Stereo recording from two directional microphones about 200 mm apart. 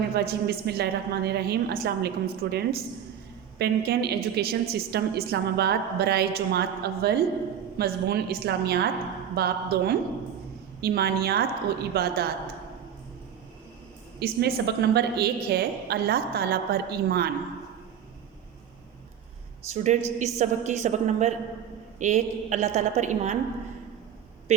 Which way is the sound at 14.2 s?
55° right (ahead or behind).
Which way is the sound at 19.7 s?
35° right (ahead or behind).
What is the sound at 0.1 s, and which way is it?
A woman's voice, 50° right (ahead or behind).